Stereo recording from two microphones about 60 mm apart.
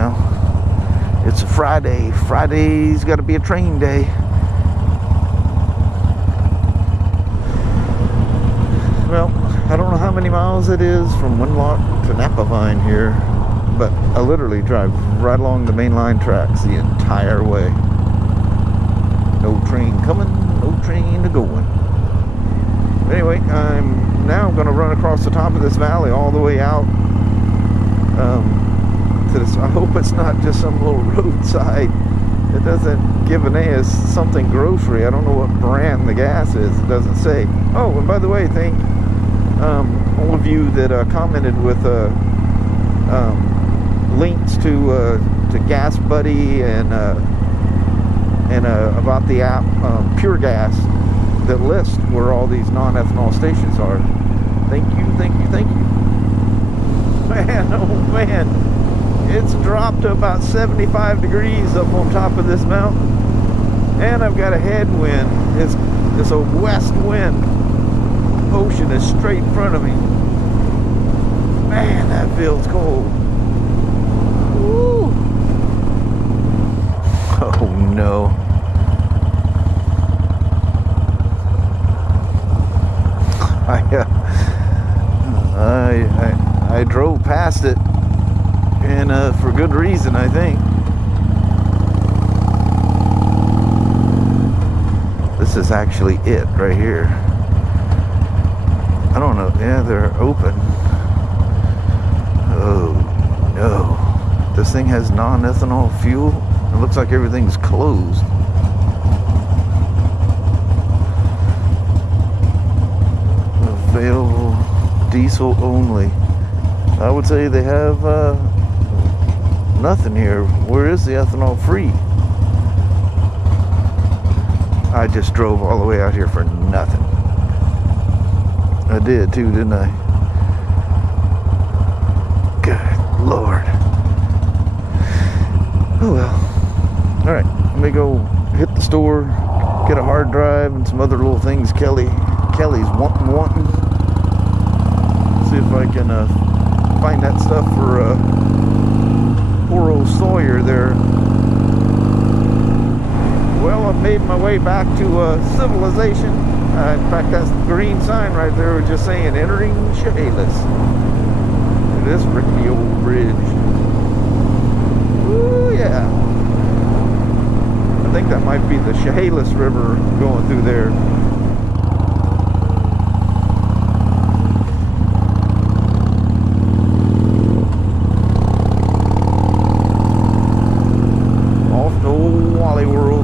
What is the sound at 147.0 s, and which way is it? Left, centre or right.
Speech, centre.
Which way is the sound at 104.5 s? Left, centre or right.
Centre.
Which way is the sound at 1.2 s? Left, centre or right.
Centre.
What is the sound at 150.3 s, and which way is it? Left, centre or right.
Speech, centre.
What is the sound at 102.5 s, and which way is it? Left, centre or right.
Vehicle, centre.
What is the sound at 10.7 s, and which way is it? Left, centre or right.
Speech, centre.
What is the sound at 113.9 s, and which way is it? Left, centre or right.
Speech, centre.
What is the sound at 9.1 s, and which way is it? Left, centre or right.
Vehicle, centre.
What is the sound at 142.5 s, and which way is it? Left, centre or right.
Speech, centre.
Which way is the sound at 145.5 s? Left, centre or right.
Centre.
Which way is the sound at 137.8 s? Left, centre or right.
Centre.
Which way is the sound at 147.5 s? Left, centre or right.
Right.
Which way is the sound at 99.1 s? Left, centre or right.
Centre.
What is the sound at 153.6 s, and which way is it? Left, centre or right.
Speech, centre.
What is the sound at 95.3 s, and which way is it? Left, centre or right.
Speech, centre.